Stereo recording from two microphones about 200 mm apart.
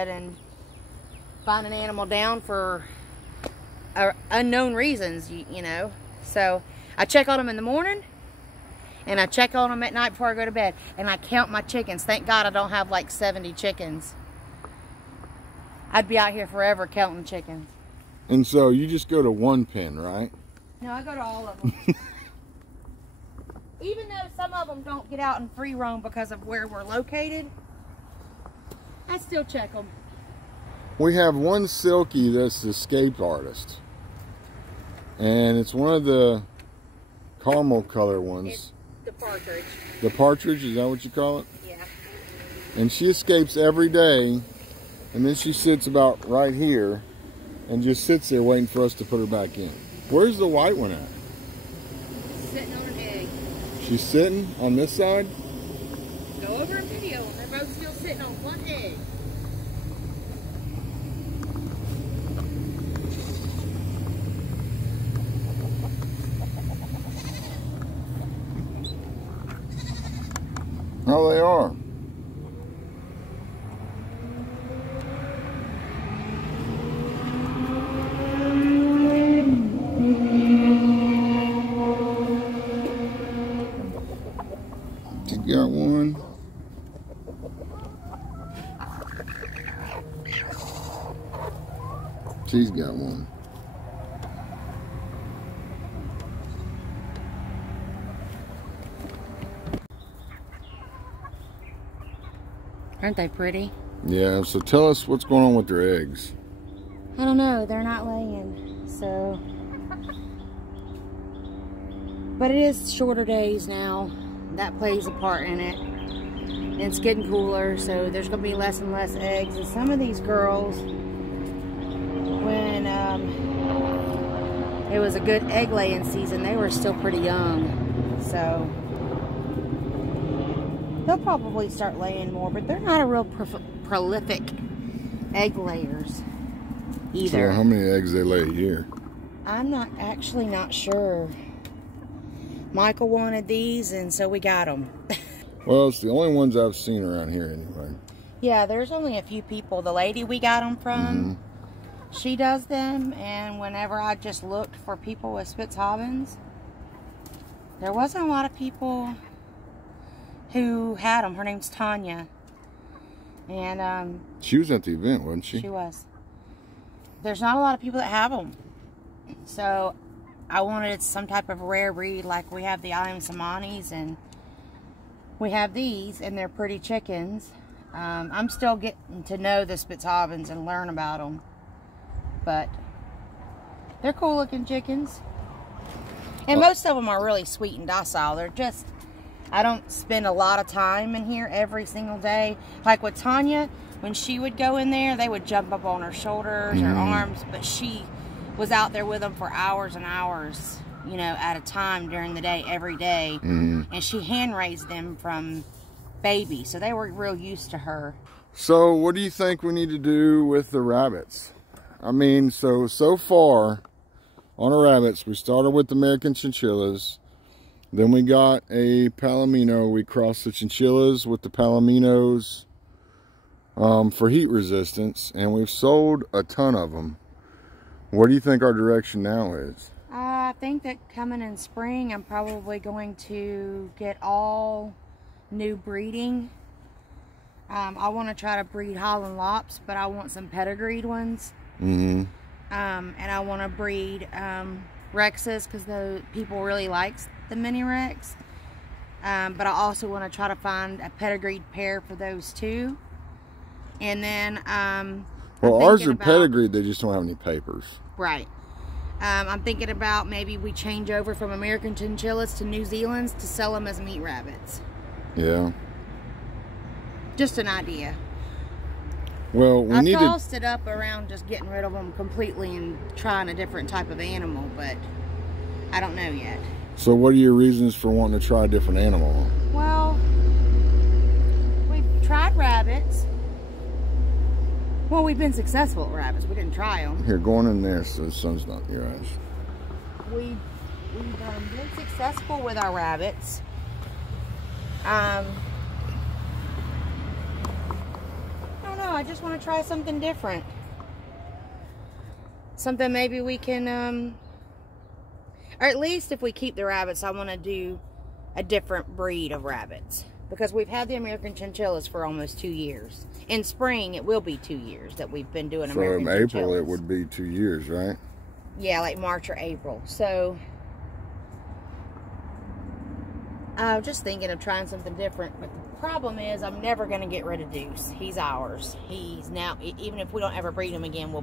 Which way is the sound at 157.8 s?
Centre (ahead or behind).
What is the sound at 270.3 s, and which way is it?
Speech, 5° left (ahead or behind).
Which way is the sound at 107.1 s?
20° right (ahead or behind).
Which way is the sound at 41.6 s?
50° right (ahead or behind).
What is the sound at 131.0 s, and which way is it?
Speech, 10° right (ahead or behind).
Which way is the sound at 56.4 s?
40° right (ahead or behind).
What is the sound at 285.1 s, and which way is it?
Speech, 10° right (ahead or behind).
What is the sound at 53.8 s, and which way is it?
Speech, 35° right (ahead or behind).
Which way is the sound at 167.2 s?
Centre (ahead or behind).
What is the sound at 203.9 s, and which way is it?
A woman's voice, 5° left (ahead or behind).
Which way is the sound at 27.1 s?
15° right (ahead or behind).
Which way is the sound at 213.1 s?
20° right (ahead or behind).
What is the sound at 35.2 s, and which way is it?
Speech, 25° right (ahead or behind).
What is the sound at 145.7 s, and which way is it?
Speech, 30° right (ahead or behind).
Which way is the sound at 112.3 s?
20° right (ahead or behind).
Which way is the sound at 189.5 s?
10° left (ahead or behind).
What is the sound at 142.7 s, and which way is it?
Speech, 45° left (ahead or behind).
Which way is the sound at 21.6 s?
35° right (ahead or behind).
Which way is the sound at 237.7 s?
Centre (ahead or behind).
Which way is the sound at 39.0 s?
50° right (ahead or behind).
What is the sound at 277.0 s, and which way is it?
Speech, 30° right (ahead or behind).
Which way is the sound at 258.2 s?
5° right (ahead or behind).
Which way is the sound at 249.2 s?
Centre (ahead or behind).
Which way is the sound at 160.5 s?
Centre (ahead or behind).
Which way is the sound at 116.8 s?
10° right (ahead or behind).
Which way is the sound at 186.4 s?
25° left (ahead or behind).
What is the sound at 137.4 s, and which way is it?
Speech, 55° right (ahead or behind).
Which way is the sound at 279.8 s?
10° left (ahead or behind).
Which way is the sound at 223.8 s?
25° right (ahead or behind).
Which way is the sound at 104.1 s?
25° right (ahead or behind).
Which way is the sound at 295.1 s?
10° right (ahead or behind).